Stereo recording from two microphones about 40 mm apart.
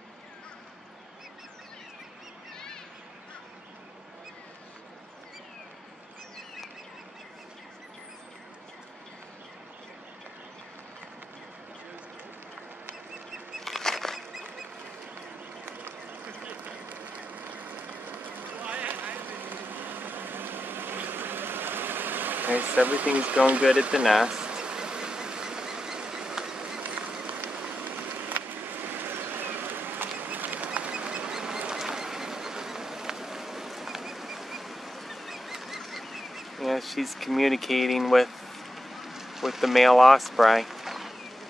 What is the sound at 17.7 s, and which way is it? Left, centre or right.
Run, right.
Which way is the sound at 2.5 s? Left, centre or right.
Centre.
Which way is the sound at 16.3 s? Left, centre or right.
Right.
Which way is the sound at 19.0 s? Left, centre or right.
Right.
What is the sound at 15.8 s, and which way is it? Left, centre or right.
Water, right.